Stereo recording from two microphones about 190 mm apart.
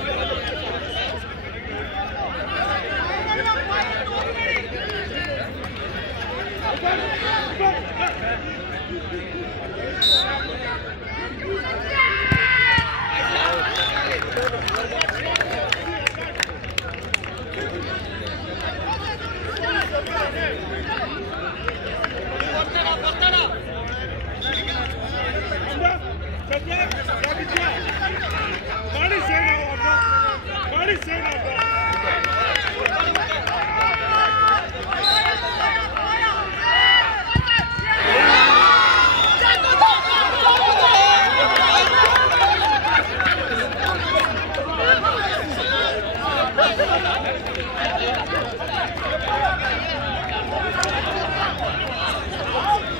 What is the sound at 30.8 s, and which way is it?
Run, 40° left (ahead or behind).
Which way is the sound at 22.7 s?
65° right (ahead or behind).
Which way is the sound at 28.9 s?
40° left (ahead or behind).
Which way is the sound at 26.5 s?
40° left (ahead or behind).